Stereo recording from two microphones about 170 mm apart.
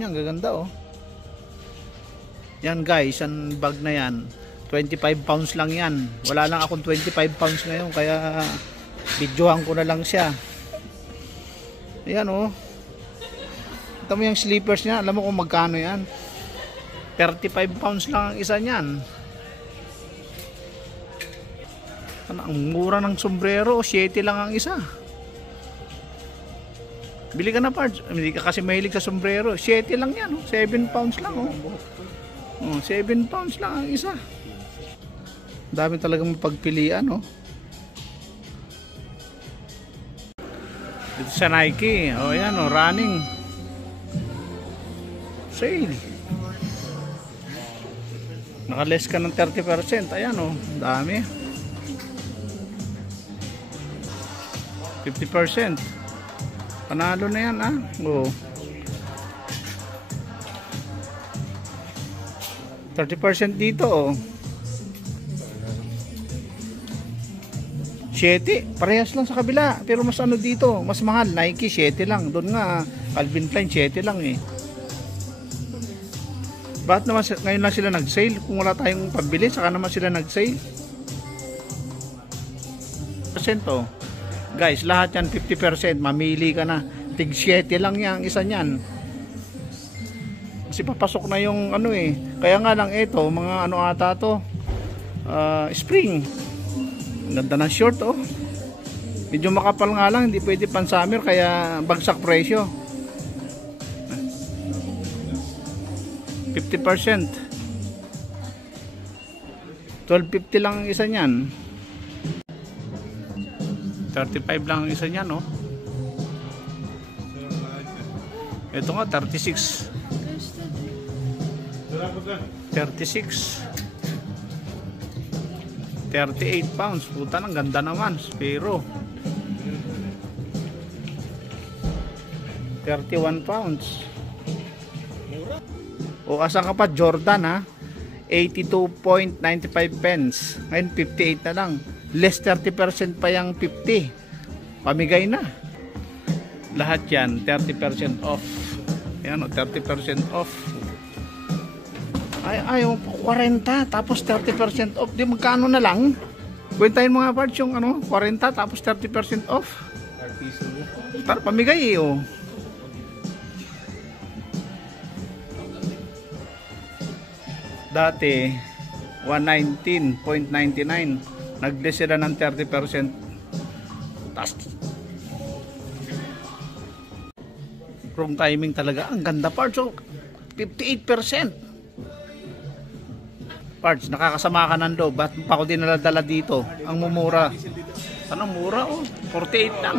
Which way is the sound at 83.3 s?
10° right (ahead or behind).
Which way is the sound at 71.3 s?
20° right (ahead or behind).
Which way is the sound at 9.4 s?
5° right (ahead or behind).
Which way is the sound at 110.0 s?
10° right (ahead or behind).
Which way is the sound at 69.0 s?
25° right (ahead or behind).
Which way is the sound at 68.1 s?
10° right (ahead or behind).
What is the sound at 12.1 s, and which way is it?
Speech, 15° right (ahead or behind).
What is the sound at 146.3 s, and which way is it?
Music, 10° right (ahead or behind).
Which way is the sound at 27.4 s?
Centre (ahead or behind).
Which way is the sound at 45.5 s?
15° right (ahead or behind).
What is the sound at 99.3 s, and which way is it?
Speech, 10° right (ahead or behind).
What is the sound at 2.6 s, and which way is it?
Speech, 5° right (ahead or behind).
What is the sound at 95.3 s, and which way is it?
Speech, 5° right (ahead or behind).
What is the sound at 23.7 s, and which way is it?
A man's voice, 5° right (ahead or behind).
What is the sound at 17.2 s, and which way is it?
Speech, centre (ahead or behind).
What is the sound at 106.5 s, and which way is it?
Speech, 10° right (ahead or behind).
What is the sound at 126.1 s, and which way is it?
Speech, 10° right (ahead or behind).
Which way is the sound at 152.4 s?
Centre (ahead or behind).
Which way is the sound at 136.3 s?
5° right (ahead or behind).